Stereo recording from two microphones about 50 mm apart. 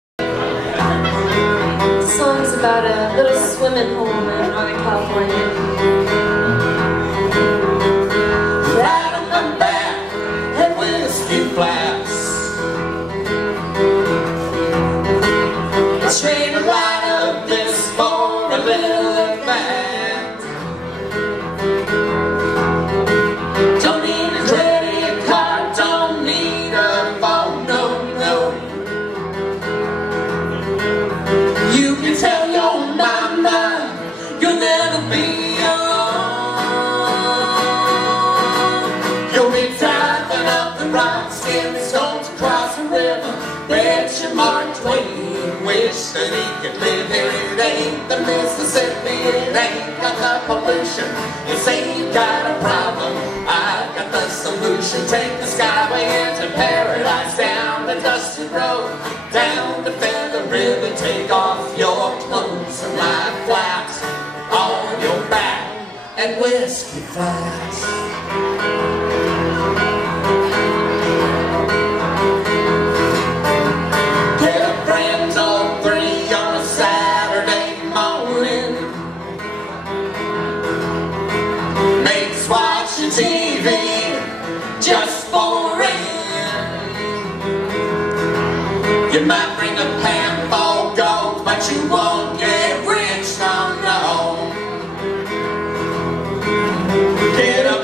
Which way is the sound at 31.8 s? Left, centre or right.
Centre.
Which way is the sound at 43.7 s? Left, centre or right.
Centre.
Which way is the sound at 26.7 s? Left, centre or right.
Centre.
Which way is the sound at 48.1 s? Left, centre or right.
Centre.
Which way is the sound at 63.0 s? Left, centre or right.
Centre.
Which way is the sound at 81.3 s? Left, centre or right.
Centre.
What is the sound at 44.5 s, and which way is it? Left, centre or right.
A capella, centre.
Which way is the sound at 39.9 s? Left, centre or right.
Centre.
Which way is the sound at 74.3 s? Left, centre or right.
Centre.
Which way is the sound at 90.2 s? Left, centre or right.
Centre.